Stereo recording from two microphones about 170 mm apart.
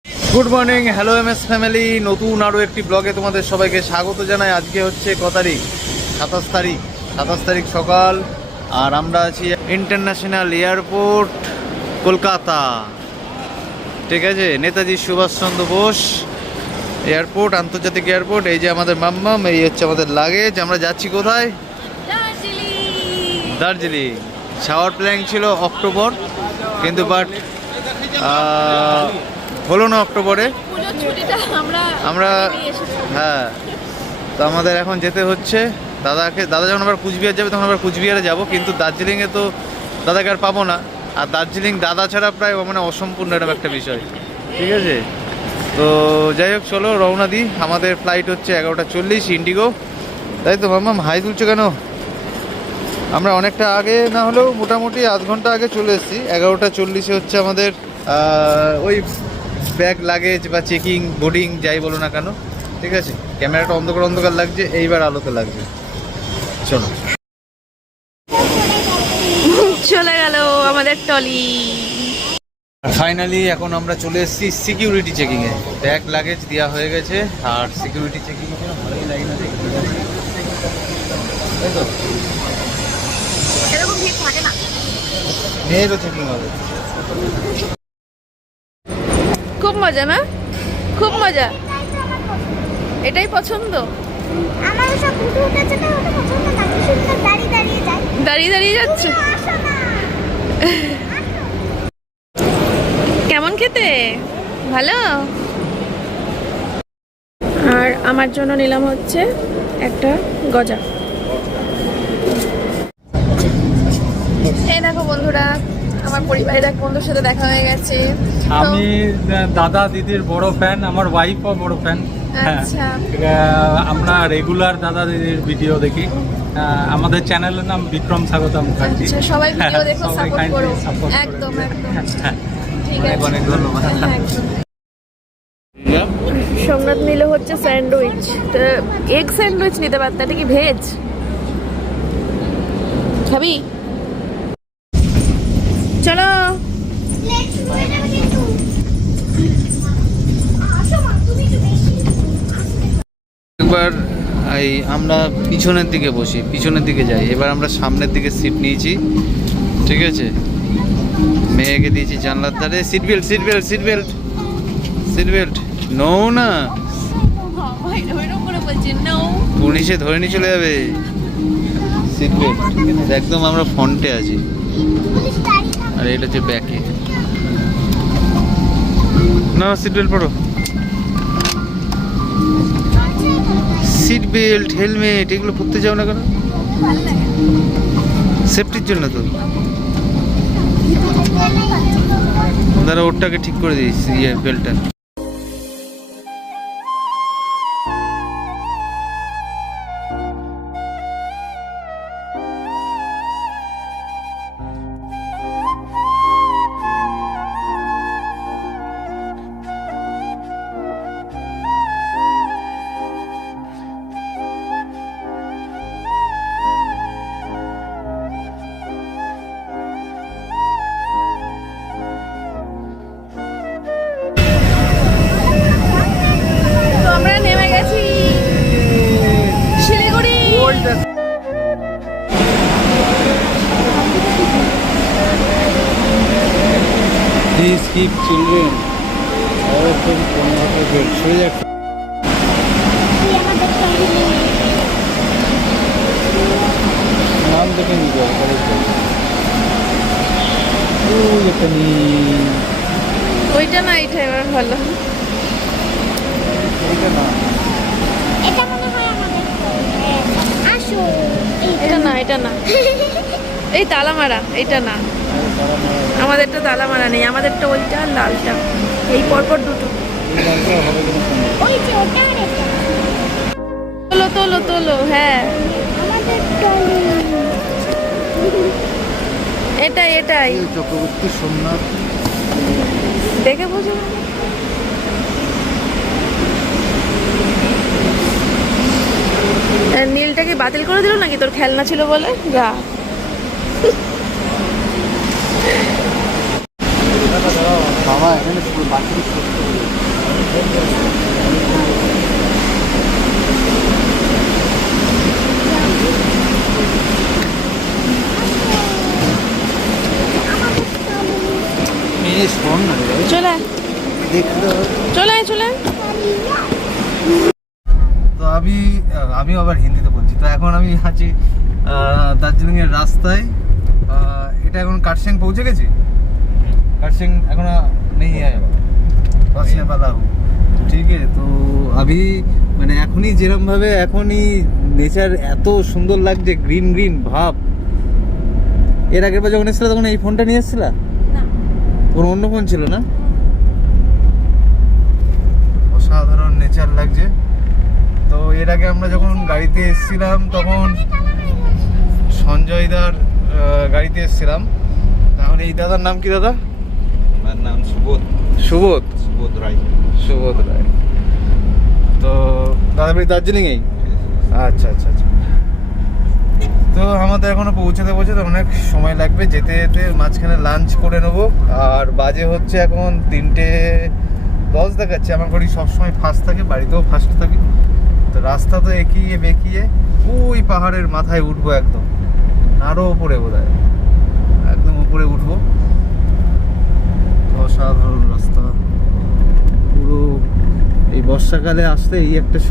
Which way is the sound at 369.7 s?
20° left (ahead or behind).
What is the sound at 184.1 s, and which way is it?
Speech, 10° left (ahead or behind).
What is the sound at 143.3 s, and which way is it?
A woman's voice, 35° right (ahead or behind).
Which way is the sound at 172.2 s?
20° left (ahead or behind).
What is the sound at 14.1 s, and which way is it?
Speech, 5° left (ahead or behind).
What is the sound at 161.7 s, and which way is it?
Speech, centre (ahead or behind).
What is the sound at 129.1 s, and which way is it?
Speech, 25° left (ahead or behind).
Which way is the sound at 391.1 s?
15° left (ahead or behind).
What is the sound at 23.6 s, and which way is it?
Speech, centre (ahead or behind).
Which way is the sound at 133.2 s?
5° left (ahead or behind).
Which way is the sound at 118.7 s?
5° right (ahead or behind).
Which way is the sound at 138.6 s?
10° right (ahead or behind).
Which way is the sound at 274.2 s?
Centre (ahead or behind).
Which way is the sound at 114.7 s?
15° left (ahead or behind).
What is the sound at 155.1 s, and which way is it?
Speech, 30° left (ahead or behind).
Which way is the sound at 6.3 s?
5° left (ahead or behind).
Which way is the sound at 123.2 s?
10° right (ahead or behind).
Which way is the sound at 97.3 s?
15° left (ahead or behind).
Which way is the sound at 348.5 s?
20° left (ahead or behind).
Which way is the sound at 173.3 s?
40° left (ahead or behind).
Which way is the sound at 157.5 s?
20° left (ahead or behind).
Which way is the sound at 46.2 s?
10° left (ahead or behind).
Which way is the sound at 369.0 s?
20° left (ahead or behind).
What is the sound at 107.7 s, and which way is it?
Speech, centre (ahead or behind).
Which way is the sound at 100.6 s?
10° left (ahead or behind).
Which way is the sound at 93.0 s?
5° right (ahead or behind).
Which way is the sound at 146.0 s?
10° left (ahead or behind).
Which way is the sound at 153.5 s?
5° left (ahead or behind).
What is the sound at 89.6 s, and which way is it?
Speech, 5° right (ahead or behind).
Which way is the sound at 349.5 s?
10° left (ahead or behind).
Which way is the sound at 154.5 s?
5° left (ahead or behind).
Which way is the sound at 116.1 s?
20° left (ahead or behind).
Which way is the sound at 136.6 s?
10° right (ahead or behind).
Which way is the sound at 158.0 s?
10° left (ahead or behind).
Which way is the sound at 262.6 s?
75° left (ahead or behind).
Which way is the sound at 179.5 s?
10° left (ahead or behind).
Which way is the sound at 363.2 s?
30° right (ahead or behind).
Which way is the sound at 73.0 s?
Centre (ahead or behind).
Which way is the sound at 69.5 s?
10° left (ahead or behind).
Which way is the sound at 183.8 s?
30° left (ahead or behind).